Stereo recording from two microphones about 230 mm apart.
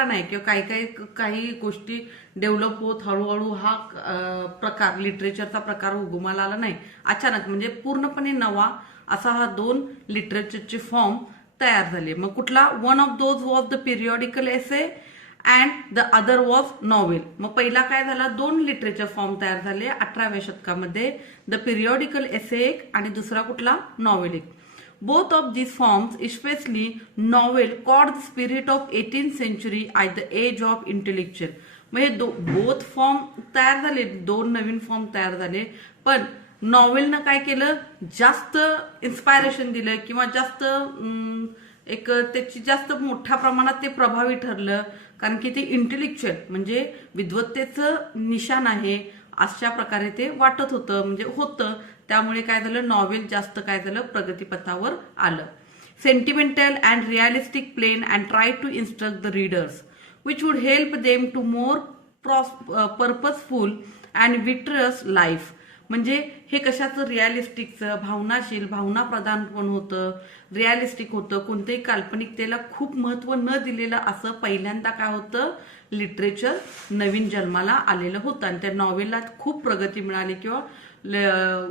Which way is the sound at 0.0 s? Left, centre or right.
Left.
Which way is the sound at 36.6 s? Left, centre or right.
Left.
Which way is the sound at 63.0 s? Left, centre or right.
Left.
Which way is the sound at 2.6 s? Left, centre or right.
Left.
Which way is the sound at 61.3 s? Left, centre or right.
Left.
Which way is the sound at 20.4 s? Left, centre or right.
Left.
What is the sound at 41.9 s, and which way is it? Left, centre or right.
Speech, left.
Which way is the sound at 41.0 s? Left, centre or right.
Left.